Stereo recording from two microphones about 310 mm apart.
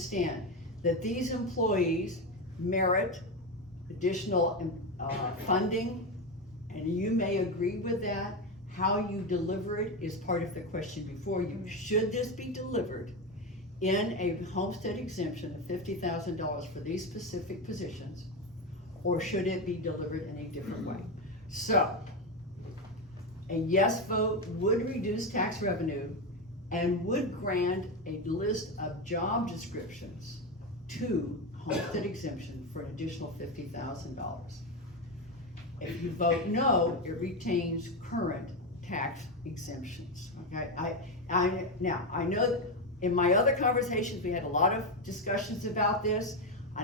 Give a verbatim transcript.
understand that these employees merit additional uh, funding, and you may agree with that. How you deliver it is part of the question before you. Should this be delivered in a homestead exemption of fifty thousand dollars for these specific positions, or should it be delivered in a different way? So, a yes vote would reduce tax revenue and would grant a list of job descriptions to homestead exemption for an additional fifty thousand dollars. If you vote no, it retains current tax exemptions, okay? I, I, now, I know in my other conversations, we had a lot of discussions about this.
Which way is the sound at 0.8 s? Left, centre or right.
Left.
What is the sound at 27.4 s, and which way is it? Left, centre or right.
A woman's voice, left.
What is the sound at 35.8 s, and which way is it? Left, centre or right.
A woman's voice, left.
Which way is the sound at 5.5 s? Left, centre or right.
Left.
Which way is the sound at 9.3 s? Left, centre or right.
Left.